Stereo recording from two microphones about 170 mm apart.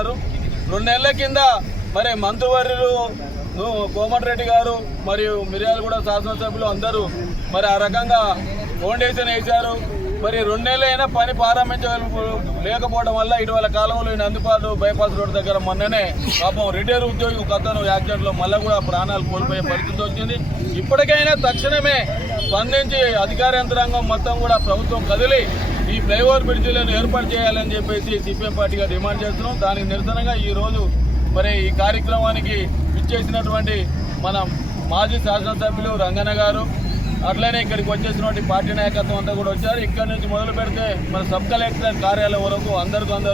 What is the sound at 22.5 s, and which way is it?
Speech, 5° right (ahead or behind).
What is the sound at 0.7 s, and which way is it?
Speech, 10° right (ahead or behind).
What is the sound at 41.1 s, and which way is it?
Speech, centre (ahead or behind).